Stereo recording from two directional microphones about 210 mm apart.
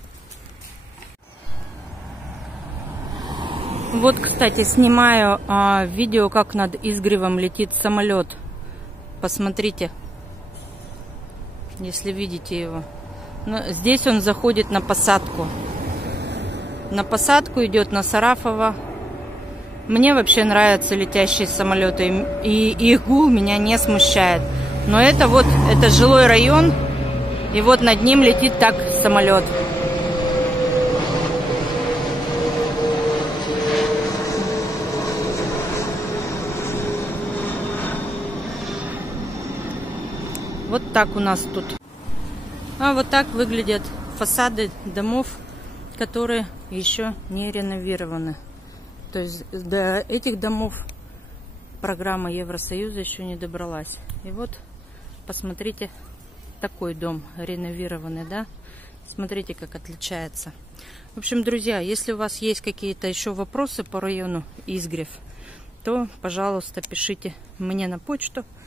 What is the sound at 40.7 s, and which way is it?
Speech, 5° right (ahead or behind).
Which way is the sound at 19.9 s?
5° right (ahead or behind).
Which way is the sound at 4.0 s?
10° right (ahead or behind).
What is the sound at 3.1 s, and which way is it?
Vehicle, 20° right (ahead or behind).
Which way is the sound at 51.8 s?
10° left (ahead or behind).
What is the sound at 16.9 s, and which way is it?
A woman's voice, centre (ahead or behind).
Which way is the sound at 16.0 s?
50° right (ahead or behind).